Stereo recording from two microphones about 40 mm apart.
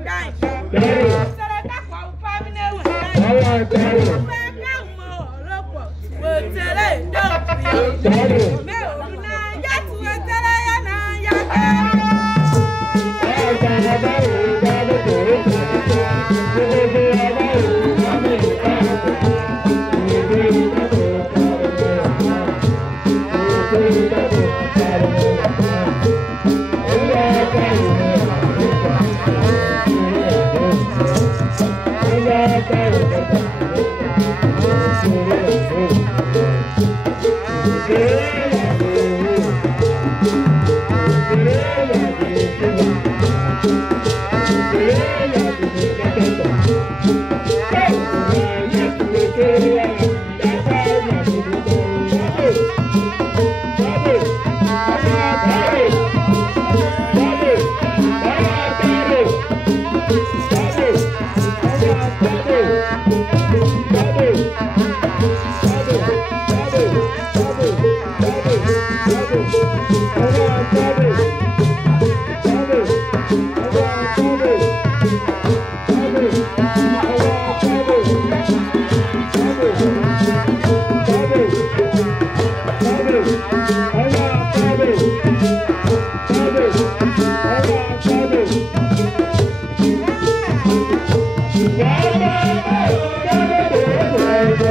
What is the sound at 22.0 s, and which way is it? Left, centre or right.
Music, right.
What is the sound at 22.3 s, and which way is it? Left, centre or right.
Music, centre.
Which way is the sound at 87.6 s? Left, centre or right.
Centre.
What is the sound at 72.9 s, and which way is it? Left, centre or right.
Music, centre.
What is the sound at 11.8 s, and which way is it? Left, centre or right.
Music, centre.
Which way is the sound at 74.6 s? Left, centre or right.
Centre.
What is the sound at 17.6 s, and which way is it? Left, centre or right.
Music, centre.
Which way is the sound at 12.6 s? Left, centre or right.
Left.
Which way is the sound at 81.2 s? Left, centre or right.
Left.